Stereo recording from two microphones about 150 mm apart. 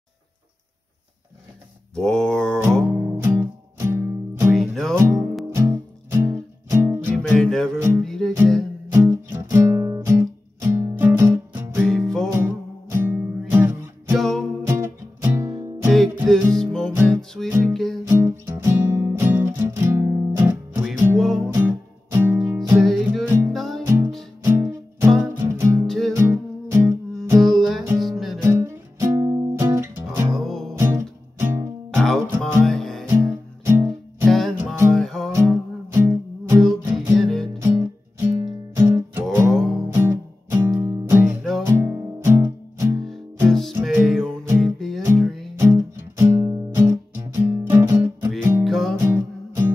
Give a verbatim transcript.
For all we know, we may never meet again. Before you go, make this moment sweet again. We won't say goodnight until the last minute. I'll hold out my hand and my heart will be in it. For all we know, this may only be a dream. We come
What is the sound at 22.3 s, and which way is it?
Music, centre (ahead or behind).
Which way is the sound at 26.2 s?
15° right (ahead or behind).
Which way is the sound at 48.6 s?
Centre (ahead or behind).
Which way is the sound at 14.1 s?
Centre (ahead or behind).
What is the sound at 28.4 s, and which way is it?
Music, 20° right (ahead or behind).